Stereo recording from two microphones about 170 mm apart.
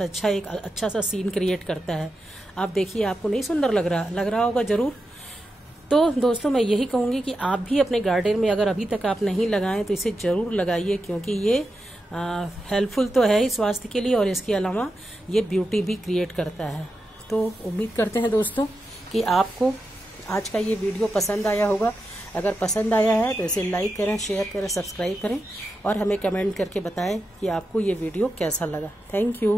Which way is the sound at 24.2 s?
Centre (ahead or behind).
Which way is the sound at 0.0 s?
Centre (ahead or behind).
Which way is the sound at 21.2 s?
15° left (ahead or behind).